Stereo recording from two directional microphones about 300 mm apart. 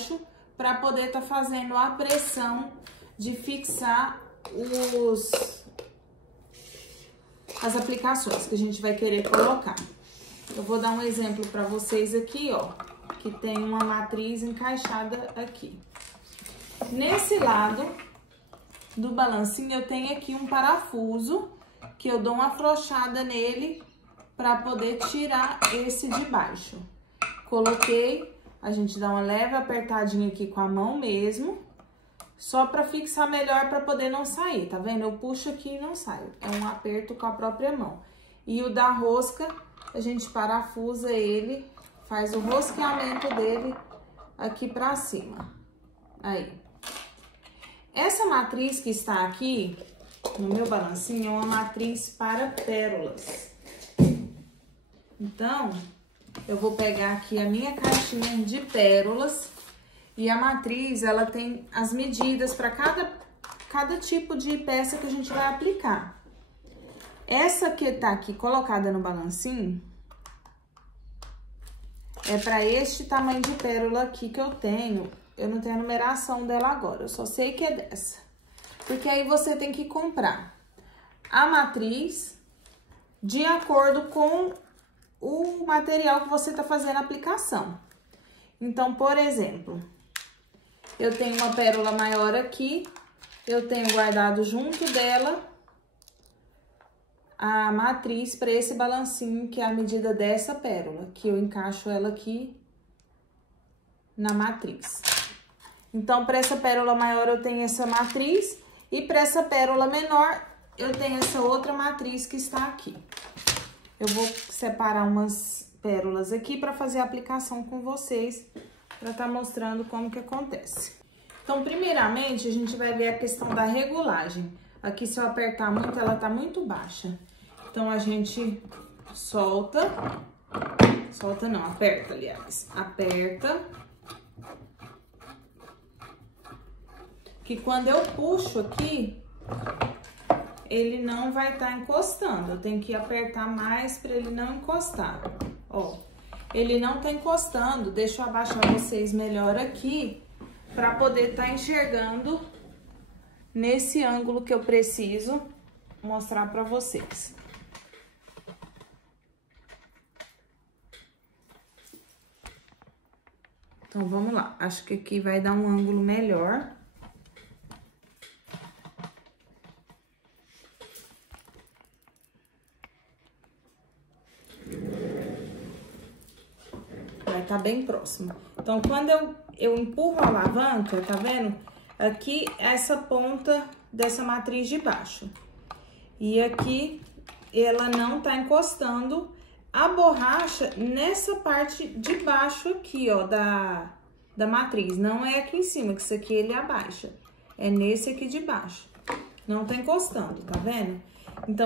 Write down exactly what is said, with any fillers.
para poder estar tá fazendo a pressão de fixar os, as aplicações que a gente vai querer colocar. Eu vou dar um exemplo para vocês aqui, ó, que tem uma matriz encaixada aqui. Nesse lado do balancinho, eu tenho aqui um parafuso que eu dou uma afrouxada nele para poder tirar esse de baixo. Coloquei, a gente dá uma leve apertadinha aqui com a mão mesmo, só para fixar melhor, para poder não sair, tá vendo? Eu puxo aqui e não saio, é um aperto com a própria mão. E o da rosca, a gente parafusa ele, faz o rosqueamento dele aqui pra cima. Aí. Essa matriz que está aqui no meu balancinho é uma matriz para pérolas. Então, eu vou pegar aqui a minha caixinha de pérolas e a matriz, ela tem as medidas para cada, cada tipo de peça que a gente vai aplicar. Essa que tá aqui colocada no balancinho é para este tamanho de pérola aqui que eu tenho. Eu não tenho a numeração dela agora, eu só sei que é dessa. Porque aí você tem que comprar a matriz de acordo com o material que você tá fazendo a aplicação. Então, por exemplo, eu tenho uma pérola maior aqui, eu tenho guardado junto dela a matriz para esse balancinho, que é a medida dessa pérola, que eu encaixo ela aqui na matriz. Então, para essa pérola maior, eu tenho essa matriz, e para essa pérola menor, eu tenho essa outra matriz que está aqui. Eu vou separar umas pérolas aqui para fazer a aplicação com vocês, para estar mostrando como que acontece. Então, primeiramente, a gente vai ver a questão da regulagem. Aqui, se eu apertar muito, ela tá muito baixa. Então, a gente solta, solta não, aperta, aliás, aperta. Que quando eu puxo aqui, ele não vai estar encostando. Eu tenho que apertar mais para ele não encostar. Ó, ele não tá encostando. Deixa eu abaixar vocês melhor aqui, para poder estar enxergando nesse ângulo que eu preciso mostrar para vocês. Então, vamos lá. Acho que aqui vai dar um ângulo melhor. Vai estar bem próximo. Então, quando eu, eu empurro a alavanca, tá vendo? Aqui, essa ponta dessa matriz de baixo. E aqui, ela não tá encostando a borracha nessa parte de baixo aqui, ó, da, da matriz. Não é aqui em cima, que isso aqui ele abaixa. É nesse aqui de baixo. Não tá encostando, tá vendo? Então,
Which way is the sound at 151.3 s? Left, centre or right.
Right.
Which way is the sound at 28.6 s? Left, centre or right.
Centre.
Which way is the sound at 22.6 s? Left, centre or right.
Centre.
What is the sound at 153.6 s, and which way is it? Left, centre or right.
A woman's voice, right.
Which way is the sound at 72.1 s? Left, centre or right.
Centre.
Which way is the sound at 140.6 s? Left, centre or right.
Centre.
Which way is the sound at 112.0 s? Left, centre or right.
Centre.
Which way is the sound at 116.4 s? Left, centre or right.
Centre.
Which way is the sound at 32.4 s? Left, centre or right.
Centre.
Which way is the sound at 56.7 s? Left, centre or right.
Centre.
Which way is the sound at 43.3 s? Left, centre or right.
Centre.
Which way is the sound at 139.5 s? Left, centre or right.
Centre.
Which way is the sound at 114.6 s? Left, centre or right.
Centre.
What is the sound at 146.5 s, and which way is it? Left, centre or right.
A woman's voice, centre.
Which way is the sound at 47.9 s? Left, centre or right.
Centre.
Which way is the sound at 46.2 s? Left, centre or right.
Centre.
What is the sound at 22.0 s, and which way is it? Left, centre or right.
A woman's voice, right.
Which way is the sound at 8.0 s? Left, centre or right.
Centre.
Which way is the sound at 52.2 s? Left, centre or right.
Centre.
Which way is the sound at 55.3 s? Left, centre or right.
Centre.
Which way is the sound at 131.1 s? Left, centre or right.
Right.